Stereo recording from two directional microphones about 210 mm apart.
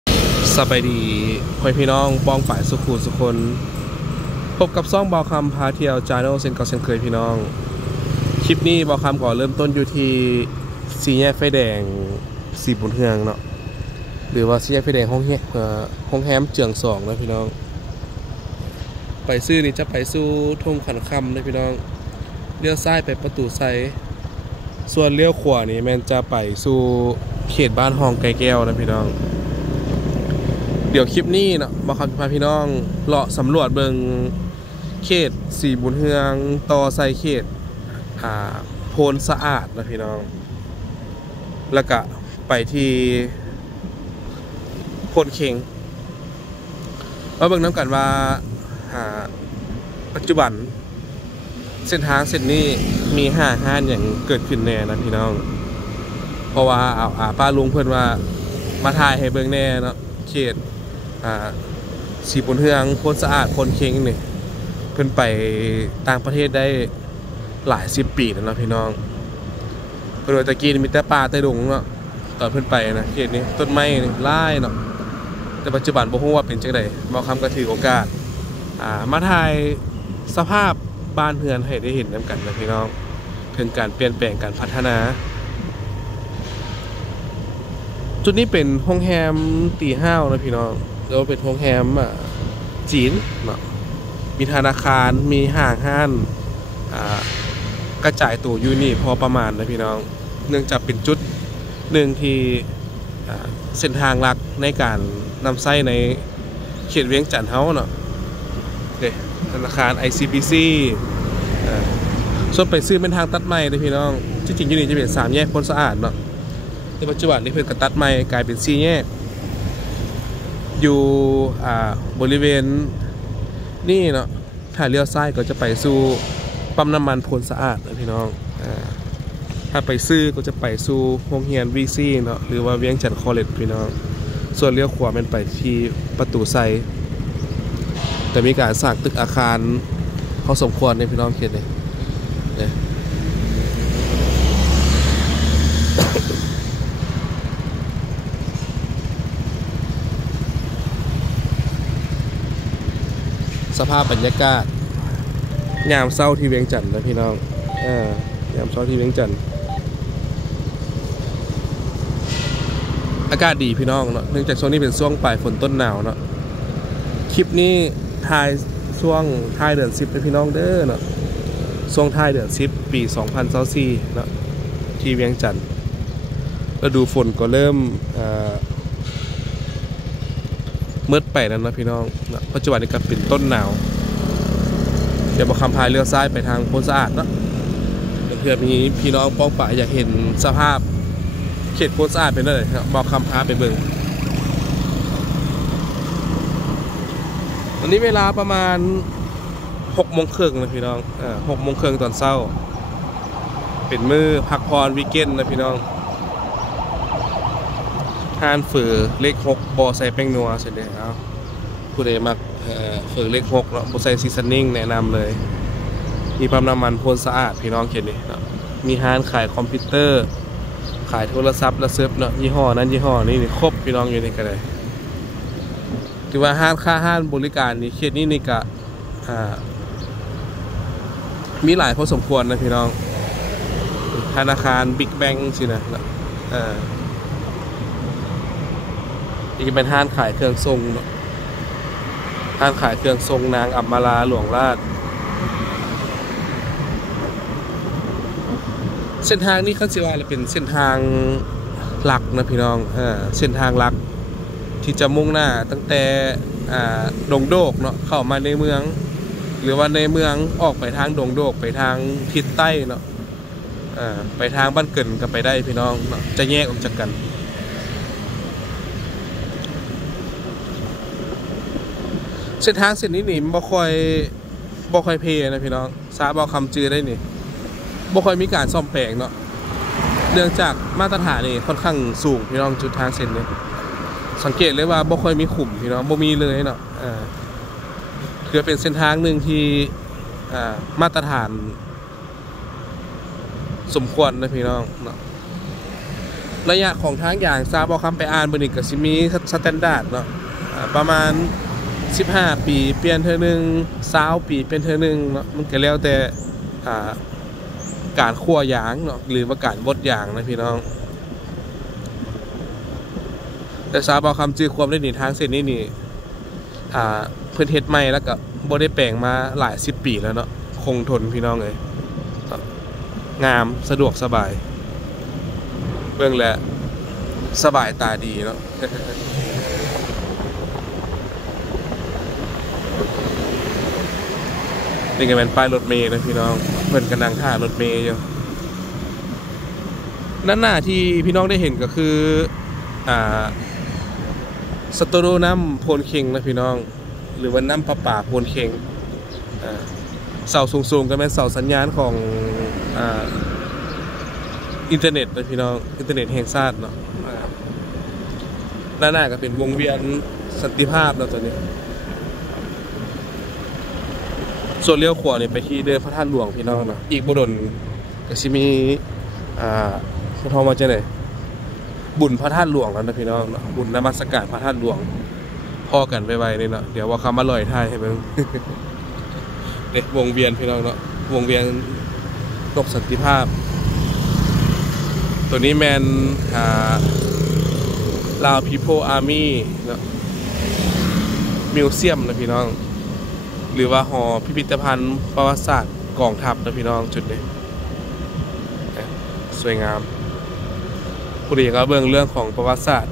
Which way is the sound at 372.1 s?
15° right (ahead or behind).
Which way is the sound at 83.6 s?
Centre (ahead or behind).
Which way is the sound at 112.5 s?
Centre (ahead or behind).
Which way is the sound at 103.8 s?
5° left (ahead or behind).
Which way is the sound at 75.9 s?
Centre (ahead or behind).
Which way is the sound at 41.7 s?
5° right (ahead or behind).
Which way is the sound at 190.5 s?
Centre (ahead or behind).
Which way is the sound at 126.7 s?
5° right (ahead or behind).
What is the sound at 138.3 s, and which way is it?
Speech, 15° left (ahead or behind).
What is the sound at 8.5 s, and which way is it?
Speech, 5° right (ahead or behind).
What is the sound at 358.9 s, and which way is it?
A man's voice, 15° right (ahead or behind).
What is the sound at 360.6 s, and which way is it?
A man's voice, 20° right (ahead or behind).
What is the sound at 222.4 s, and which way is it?
Speech, 10° right (ahead or behind).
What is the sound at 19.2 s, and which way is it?
Speech, 45° right (ahead or behind).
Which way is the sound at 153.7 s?
25° left (ahead or behind).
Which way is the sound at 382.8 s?
10° right (ahead or behind).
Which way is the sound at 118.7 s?
Centre (ahead or behind).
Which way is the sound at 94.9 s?
5° left (ahead or behind).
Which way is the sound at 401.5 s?
5° right (ahead or behind).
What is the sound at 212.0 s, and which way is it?
Speech, 15° left (ahead or behind).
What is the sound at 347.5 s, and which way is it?
Speech, 15° right (ahead or behind).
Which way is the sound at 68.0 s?
Centre (ahead or behind).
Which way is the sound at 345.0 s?
10° right (ahead or behind).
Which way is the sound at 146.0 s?
15° left (ahead or behind).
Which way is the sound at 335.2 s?
5° left (ahead or behind).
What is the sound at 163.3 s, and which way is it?
Speech, centre (ahead or behind).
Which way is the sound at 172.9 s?
Centre (ahead or behind).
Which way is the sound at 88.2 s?
5° right (ahead or behind).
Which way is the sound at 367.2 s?
25° right (ahead or behind).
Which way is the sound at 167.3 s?
20° right (ahead or behind).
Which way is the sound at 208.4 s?
10° left (ahead or behind).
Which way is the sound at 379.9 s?
30° right (ahead or behind).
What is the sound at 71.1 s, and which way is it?
Speech, centre (ahead or behind).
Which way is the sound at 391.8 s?
5° left (ahead or behind).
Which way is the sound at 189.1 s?
30° left (ahead or behind).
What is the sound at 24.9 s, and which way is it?
Speech, 40° right (ahead or behind).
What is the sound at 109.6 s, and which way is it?
Speech, centre (ahead or behind).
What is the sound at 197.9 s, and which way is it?
Speech, 10° left (ahead or behind).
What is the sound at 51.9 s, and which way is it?
Speech, centre (ahead or behind).